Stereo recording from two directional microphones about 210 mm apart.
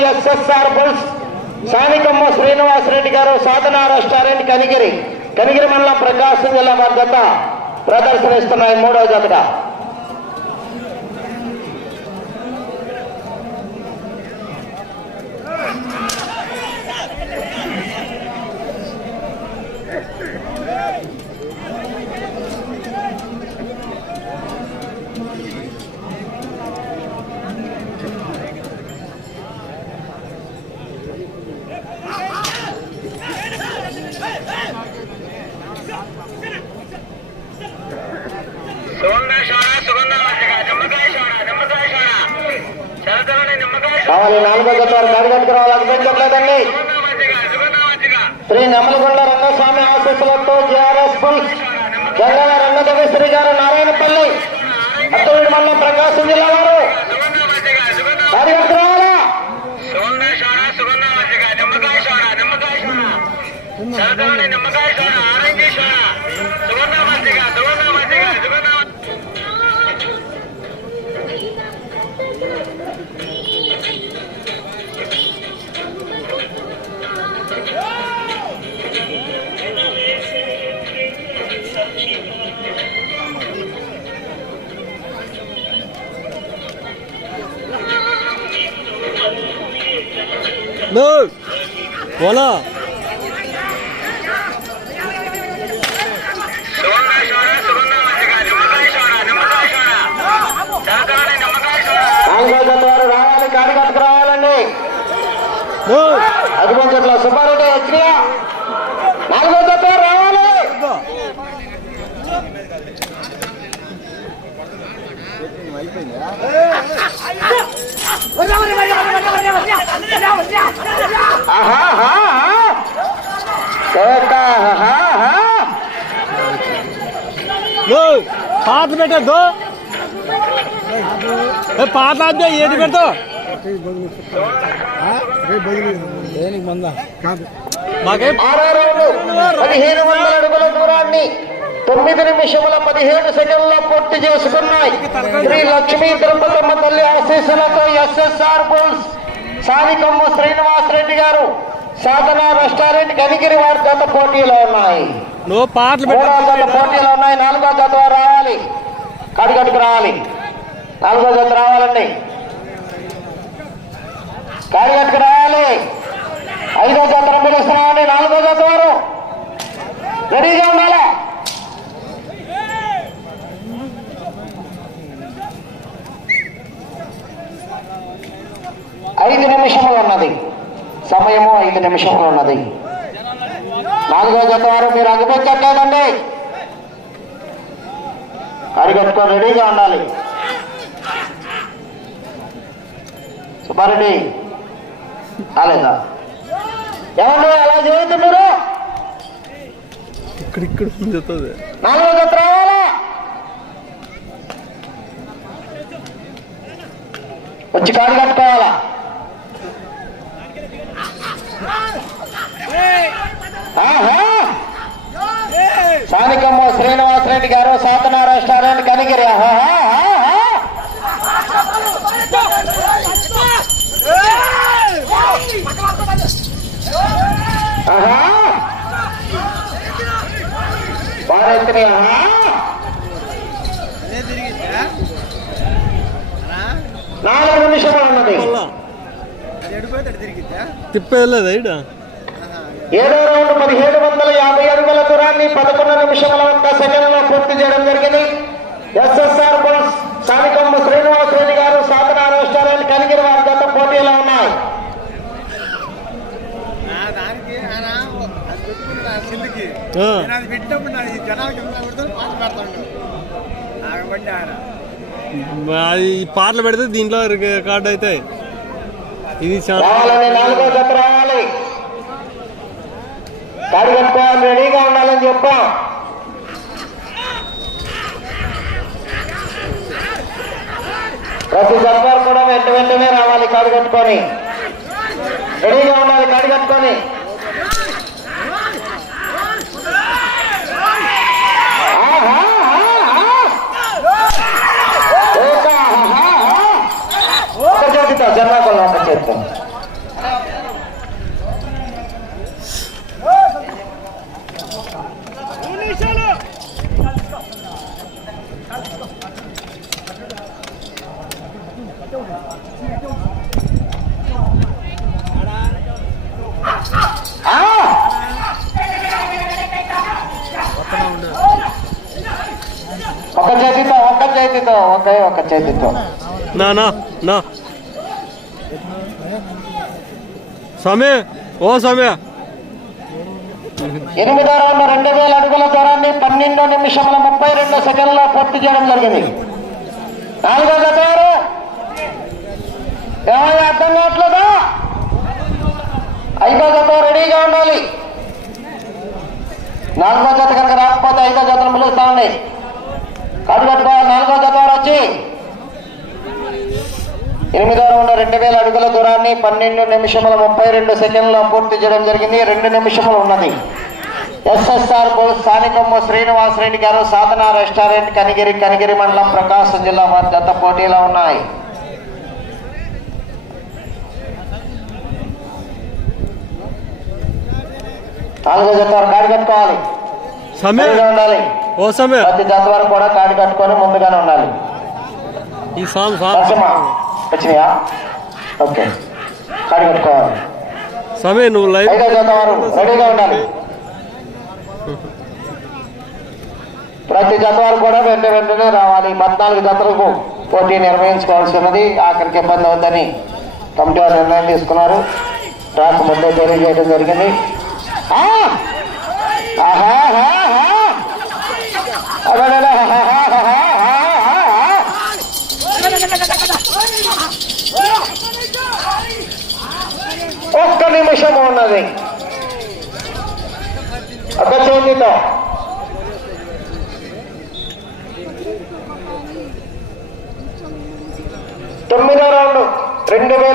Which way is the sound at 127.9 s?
Centre (ahead or behind).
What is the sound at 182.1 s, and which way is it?
A man's voice, 40° left (ahead or behind).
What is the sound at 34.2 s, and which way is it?
Music, centre (ahead or behind).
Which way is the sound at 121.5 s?
50° left (ahead or behind).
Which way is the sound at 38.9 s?
50° right (ahead or behind).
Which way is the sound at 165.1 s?
40° left (ahead or behind).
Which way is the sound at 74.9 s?
50° right (ahead or behind).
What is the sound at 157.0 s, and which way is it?
A man's voice, 45° left (ahead or behind).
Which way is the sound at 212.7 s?
40° left (ahead or behind).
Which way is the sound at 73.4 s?
50° right (ahead or behind).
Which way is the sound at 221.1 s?
15° right (ahead or behind).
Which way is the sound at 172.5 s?
Centre (ahead or behind).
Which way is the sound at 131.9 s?
5° left (ahead or behind).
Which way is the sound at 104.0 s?
35° left (ahead or behind).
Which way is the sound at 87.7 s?
50° right (ahead or behind).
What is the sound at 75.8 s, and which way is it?
Music, 50° right (ahead or behind).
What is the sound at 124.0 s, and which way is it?
A man's voice, 50° left (ahead or behind).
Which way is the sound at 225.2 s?
25° right (ahead or behind).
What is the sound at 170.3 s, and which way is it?
A man's voice, 40° left (ahead or behind).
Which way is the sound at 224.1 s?
10° right (ahead or behind).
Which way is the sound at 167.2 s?
40° left (ahead or behind).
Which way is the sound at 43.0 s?
50° right (ahead or behind).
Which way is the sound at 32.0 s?
Centre (ahead or behind).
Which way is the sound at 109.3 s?
25° left (ahead or behind).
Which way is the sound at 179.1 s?
40° left (ahead or behind).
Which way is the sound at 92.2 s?
20° right (ahead or behind).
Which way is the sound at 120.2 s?
10° left (ahead or behind).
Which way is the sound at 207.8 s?
40° left (ahead or behind).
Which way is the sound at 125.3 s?
50° left (ahead or behind).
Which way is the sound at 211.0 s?
Centre (ahead or behind).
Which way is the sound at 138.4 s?
40° left (ahead or behind).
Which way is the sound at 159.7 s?
40° left (ahead or behind).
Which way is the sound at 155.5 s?
Centre (ahead or behind).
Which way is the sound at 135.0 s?
40° left (ahead or behind).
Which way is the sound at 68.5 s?
50° right (ahead or behind).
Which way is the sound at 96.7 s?
55° right (ahead or behind).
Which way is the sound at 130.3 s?
45° left (ahead or behind).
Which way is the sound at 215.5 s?
35° left (ahead or behind).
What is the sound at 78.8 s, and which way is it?
Music, 50° right (ahead or behind).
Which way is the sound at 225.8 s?
Centre (ahead or behind).